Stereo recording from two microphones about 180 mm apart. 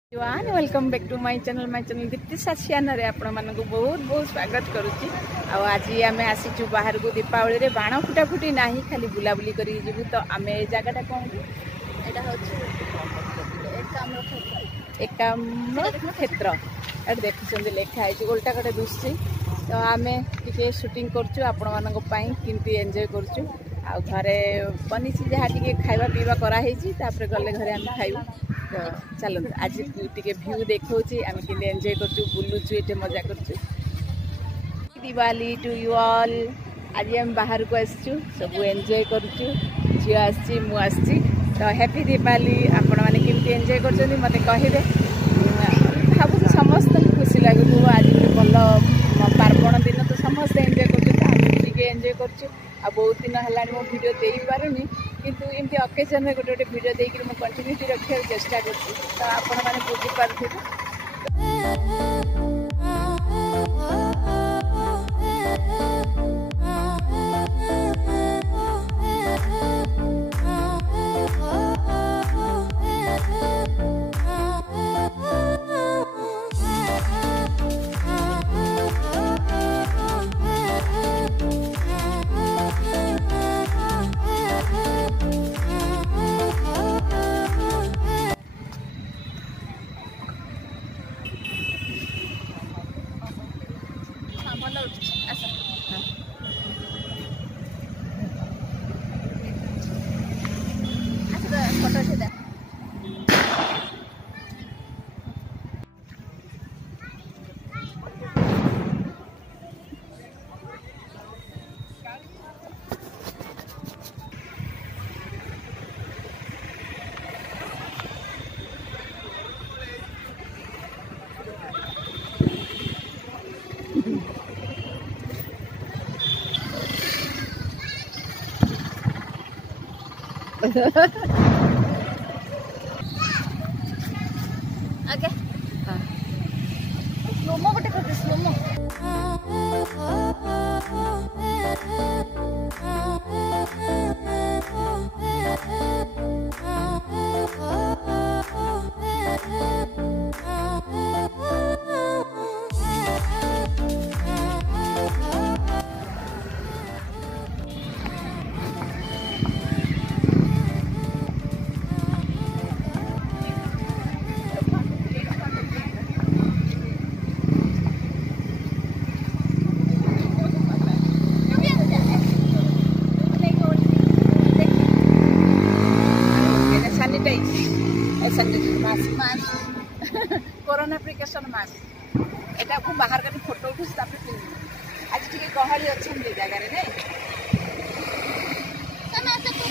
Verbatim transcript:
Welcome back to my channel my channel Deepti सासियाना रे आपण मानक बहुत बहुत स्वागत करूची। आज आम आसीचु बाहर को दीपावली रे बाण फुटा फुटी नाही खाली बुलाबुली करी जीवु। तो आम ए जगह कौन एटा एकाम्र क्षेत्र एट देखुं लेखाई गोलटा कटे दुसची। तो आम टे शूटिंग करचु आपण मानक पई किंती एंजॉय करचु। आ घरे बनी जहाँ टे खाइबा पीवा कराई तापर गले घरे आम खाइबा। तो चलो आज टे व्यू देखा आम कि एंजॉय करचु बुलुचु ये मजा करचु। Diwali to you all. आज आम बाहर को आसचु सब एंजॉय करचु झी आसी मु आसी। तो हैप्पी दिवाली आपण मैंने केमती एंजॉय कर मत कहे भावुँ समस्त खुशी लगुव। आज भल पार्वण दिन तो समस्त एंजॉय कर एंजॉय कर बहुत दिन है मो वीडियो दे पारुनी किंतु एमती अकेजन में गोटे गोटे वीडियो देकर मु कंटिन्यूटी रखा चेष्टा कर। तो आपण मैंने बुझीपारे ओके स्लोमो गोटे कर स्लोमो कोरोना प्रिकॉशन मास्क एटा को बाहर कर फोटो उठू तापर आज टिके गहली अच्छा जगह रे नहीं।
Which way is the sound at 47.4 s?
15° right (ahead or behind).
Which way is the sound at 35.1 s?
5° left (ahead or behind).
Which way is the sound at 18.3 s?
20° left (ahead or behind).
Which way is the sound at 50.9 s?
45° right (ahead or behind).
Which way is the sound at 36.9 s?
10° left (ahead or behind).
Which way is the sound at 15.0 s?
15° left (ahead or behind).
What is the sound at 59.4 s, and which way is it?
Speech, 10° left (ahead or behind).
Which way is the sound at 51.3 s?
40° right (ahead or behind).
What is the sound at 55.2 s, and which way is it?
Speech, 15° right (ahead or behind).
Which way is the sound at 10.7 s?
10° left (ahead or behind).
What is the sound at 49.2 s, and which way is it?
Vehicle, 15° right (ahead or behind).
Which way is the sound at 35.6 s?
10° right (ahead or behind).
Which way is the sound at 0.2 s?
10° left (ahead or behind).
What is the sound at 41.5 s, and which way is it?
Speech, 10° right (ahead or behind).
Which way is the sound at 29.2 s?
10° left (ahead or behind).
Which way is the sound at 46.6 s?
15° right (ahead or behind).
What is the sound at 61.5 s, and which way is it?
Music, centre (ahead or behind).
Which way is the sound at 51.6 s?
15° right (ahead or behind).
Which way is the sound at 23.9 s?
10° left (ahead or behind).